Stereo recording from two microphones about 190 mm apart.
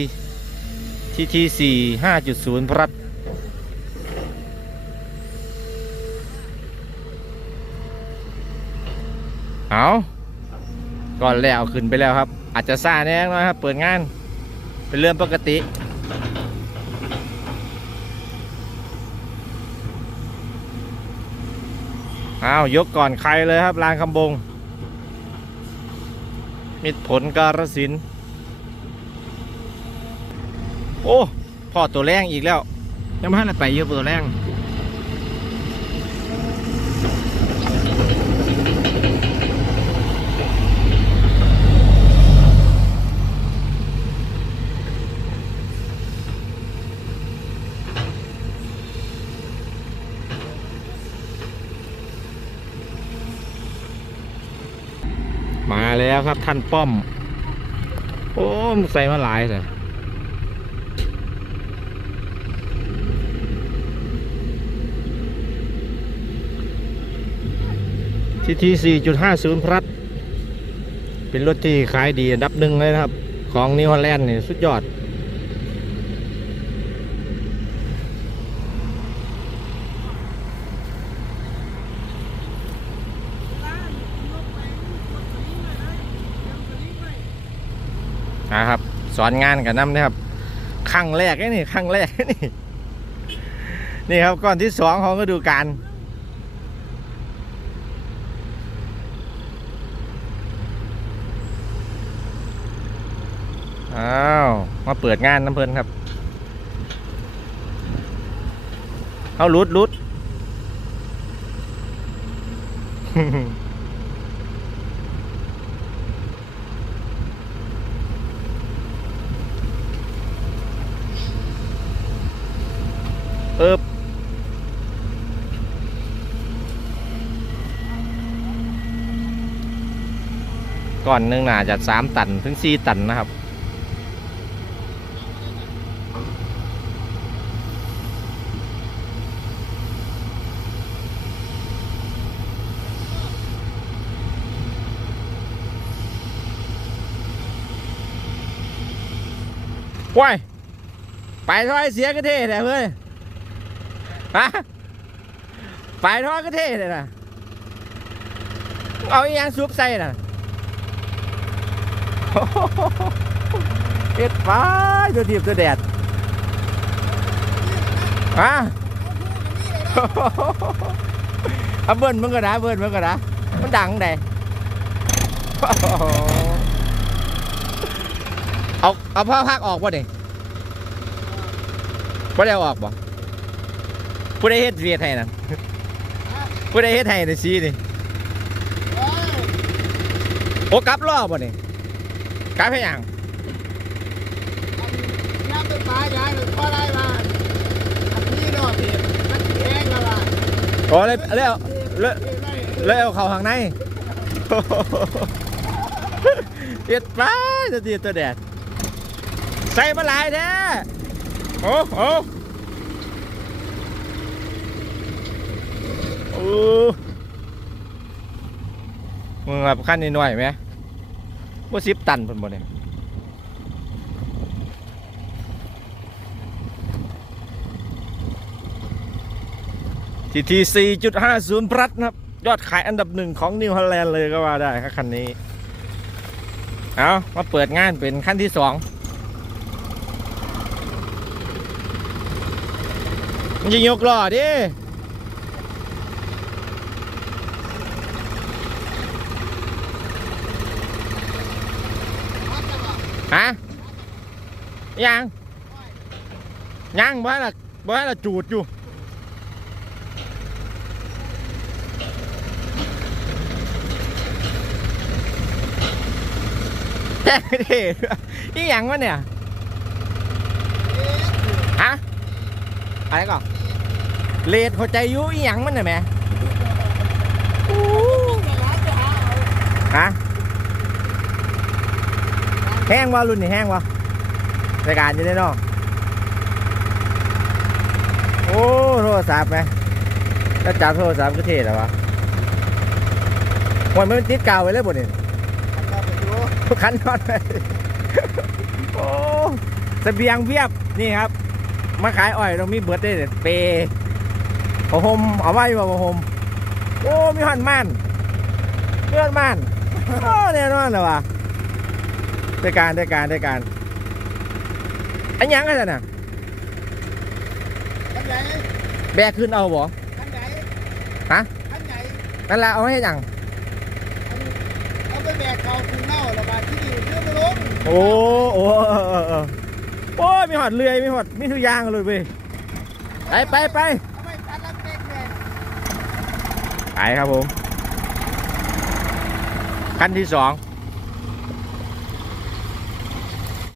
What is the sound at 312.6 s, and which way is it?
Speech, 10° left (ahead or behind).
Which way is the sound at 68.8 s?
Centre (ahead or behind).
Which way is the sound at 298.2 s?
15° left (ahead or behind).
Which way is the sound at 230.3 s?
5° left (ahead or behind).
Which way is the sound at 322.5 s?
15° left (ahead or behind).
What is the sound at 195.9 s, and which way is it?
Speech, 10° left (ahead or behind).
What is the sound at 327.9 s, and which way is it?
Speech, 10° left (ahead or behind).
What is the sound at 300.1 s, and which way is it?
Speech, 10° left (ahead or behind).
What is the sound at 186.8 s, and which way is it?
Speech, 5° left (ahead or behind).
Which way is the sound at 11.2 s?
Centre (ahead or behind).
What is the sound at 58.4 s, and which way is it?
Speech, centre (ahead or behind).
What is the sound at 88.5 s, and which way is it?
Vehicle, centre (ahead or behind).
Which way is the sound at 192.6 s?
5° left (ahead or behind).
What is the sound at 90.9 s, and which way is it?
Speech, centre (ahead or behind).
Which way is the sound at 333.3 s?
25° left (ahead or behind).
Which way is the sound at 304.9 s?
15° left (ahead or behind).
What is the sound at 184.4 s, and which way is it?
Speech, 5° left (ahead or behind).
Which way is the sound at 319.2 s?
20° left (ahead or behind).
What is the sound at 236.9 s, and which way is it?
Speech, 5° left (ahead or behind).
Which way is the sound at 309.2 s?
10° left (ahead or behind).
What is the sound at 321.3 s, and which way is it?
Speech, 20° left (ahead or behind).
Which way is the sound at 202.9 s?
Centre (ahead or behind).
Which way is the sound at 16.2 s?
Centre (ahead or behind).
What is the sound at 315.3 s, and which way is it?
Speech, 10° left (ahead or behind).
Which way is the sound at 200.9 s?
Centre (ahead or behind).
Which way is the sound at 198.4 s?
10° left (ahead or behind).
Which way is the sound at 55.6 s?
Centre (ahead or behind).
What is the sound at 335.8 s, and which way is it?
Vehicle, 15° left (ahead or behind).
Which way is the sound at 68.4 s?
Centre (ahead or behind).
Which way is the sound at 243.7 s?
Centre (ahead or behind).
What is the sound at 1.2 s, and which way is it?
Speech, 5° right (ahead or behind).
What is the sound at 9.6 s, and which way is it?
Speech, 5° left (ahead or behind).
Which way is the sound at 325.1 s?
40° left (ahead or behind).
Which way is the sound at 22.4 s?
5° left (ahead or behind).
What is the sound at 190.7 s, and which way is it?
Speech, 5° left (ahead or behind).